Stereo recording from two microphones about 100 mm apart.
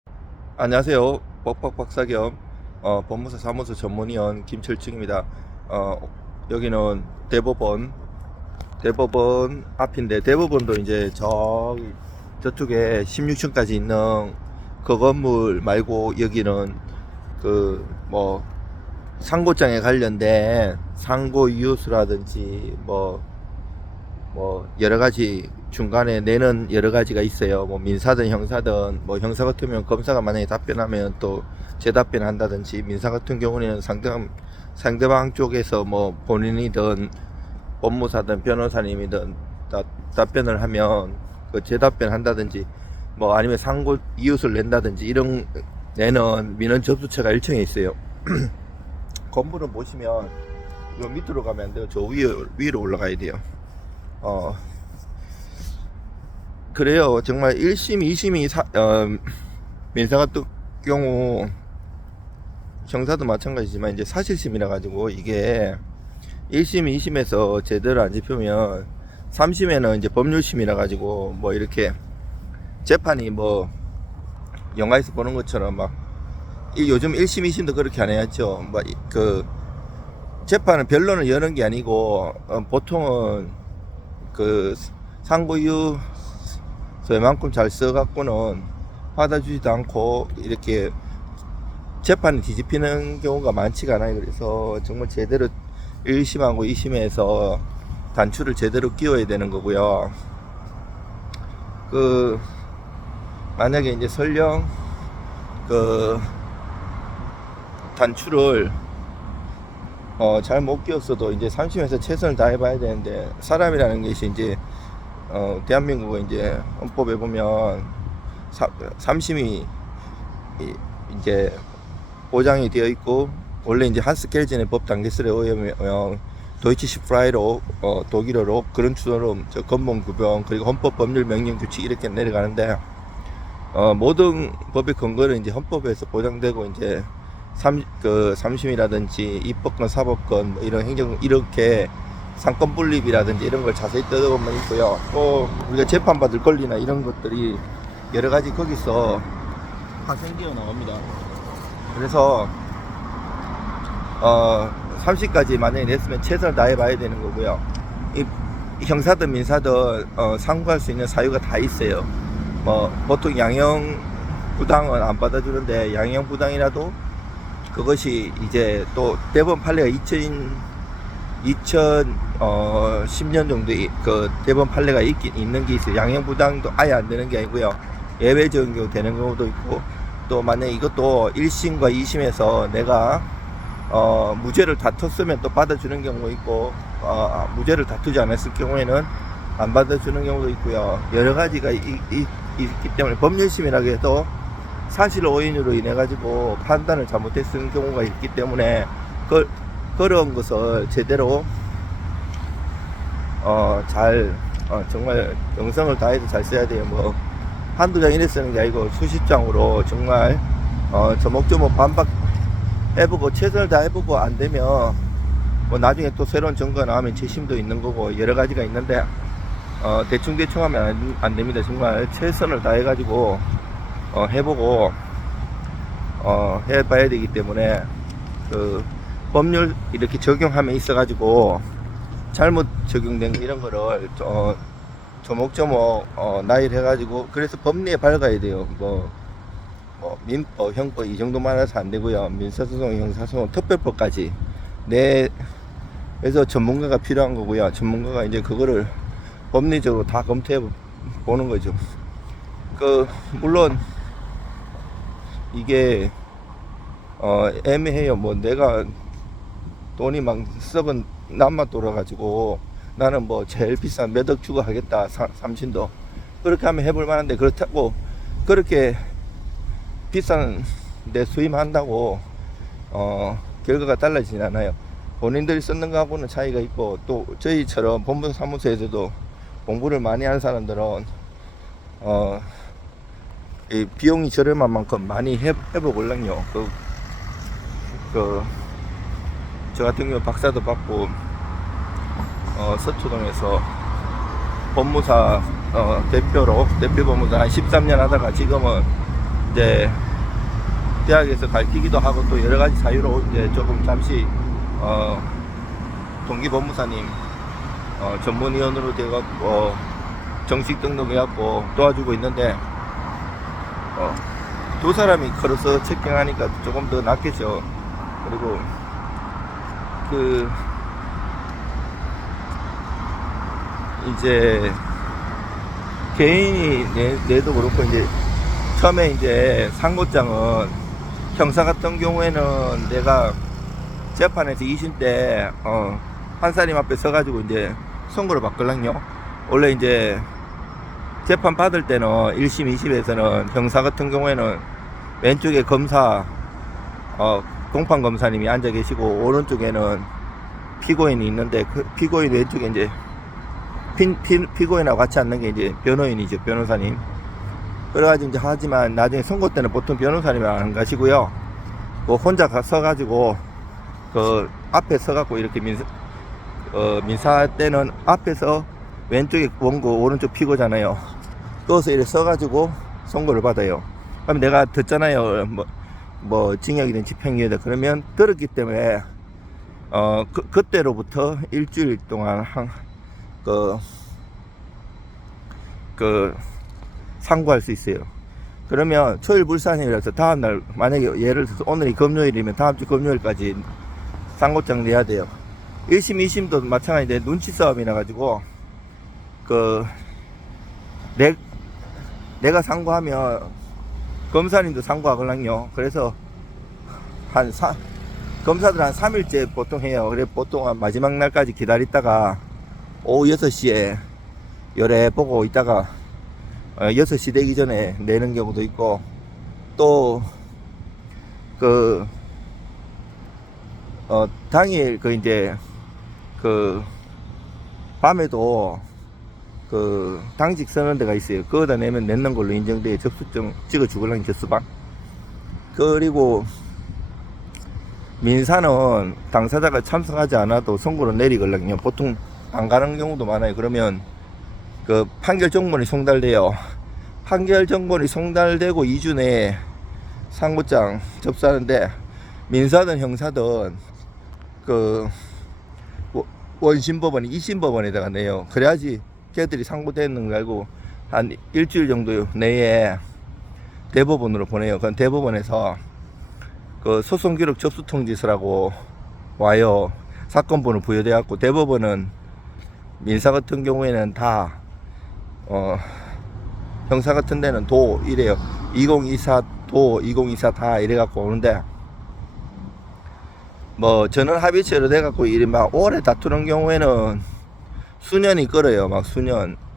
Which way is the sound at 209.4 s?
20° right (ahead or behind).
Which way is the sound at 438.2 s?
30° right (ahead or behind).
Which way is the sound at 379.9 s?
10° right (ahead or behind).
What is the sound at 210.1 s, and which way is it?
Speech, 10° right (ahead or behind).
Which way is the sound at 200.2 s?
30° right (ahead or behind).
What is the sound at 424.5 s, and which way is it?
Speech, 30° right (ahead or behind).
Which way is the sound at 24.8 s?
5° right (ahead or behind).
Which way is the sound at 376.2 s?
30° right (ahead or behind).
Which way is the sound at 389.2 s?
35° right (ahead or behind).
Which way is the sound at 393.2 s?
10° right (ahead or behind).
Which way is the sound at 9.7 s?
10° left (ahead or behind).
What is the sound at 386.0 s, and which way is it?
Speech, 5° right (ahead or behind).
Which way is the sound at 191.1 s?
30° right (ahead or behind).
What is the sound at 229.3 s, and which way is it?
Speech, 25° right (ahead or behind).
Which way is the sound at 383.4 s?
40° right (ahead or behind).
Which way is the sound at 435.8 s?
35° right (ahead or behind).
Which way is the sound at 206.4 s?
40° right (ahead or behind).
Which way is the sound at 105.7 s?
5° right (ahead or behind).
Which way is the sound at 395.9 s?
20° right (ahead or behind).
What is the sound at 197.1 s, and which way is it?
Speech, 15° right (ahead or behind).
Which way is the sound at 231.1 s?
30° right (ahead or behind).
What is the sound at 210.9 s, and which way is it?
Speech, 25° right (ahead or behind).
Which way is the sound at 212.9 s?
20° right (ahead or behind).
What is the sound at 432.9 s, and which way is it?
Speech, 20° right (ahead or behind).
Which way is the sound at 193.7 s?
30° right (ahead or behind).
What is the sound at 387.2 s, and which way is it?
Speech, 15° right (ahead or behind).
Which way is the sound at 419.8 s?
40° right (ahead or behind).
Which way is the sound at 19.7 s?
Centre (ahead or behind).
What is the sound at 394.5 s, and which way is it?
Speech, 25° right (ahead or behind).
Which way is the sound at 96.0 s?
5° right (ahead or behind).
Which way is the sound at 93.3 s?
10° right (ahead or behind).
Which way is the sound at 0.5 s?
10° right (ahead or behind).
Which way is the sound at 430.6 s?
15° right (ahead or behind).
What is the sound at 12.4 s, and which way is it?
Speech, 10° left (ahead or behind).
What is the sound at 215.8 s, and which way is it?
Speech, 10° right (ahead or behind).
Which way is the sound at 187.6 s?
10° right (ahead or behind).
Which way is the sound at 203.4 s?
25° right (ahead or behind).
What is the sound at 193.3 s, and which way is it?
Speech, 40° right (ahead or behind).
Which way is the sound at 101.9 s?
5° left (ahead or behind).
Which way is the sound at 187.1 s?
5° right (ahead or behind).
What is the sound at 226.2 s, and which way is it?
Speech, 15° right (ahead or behind).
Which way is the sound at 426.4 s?
10° right (ahead or behind).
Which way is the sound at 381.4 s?
30° right (ahead or behind).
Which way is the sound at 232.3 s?
15° right (ahead or behind).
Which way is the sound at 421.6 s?
25° right (ahead or behind).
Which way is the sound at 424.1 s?
45° right (ahead or behind).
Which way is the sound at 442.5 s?
15° right (ahead or behind).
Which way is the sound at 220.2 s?
20° right (ahead or behind).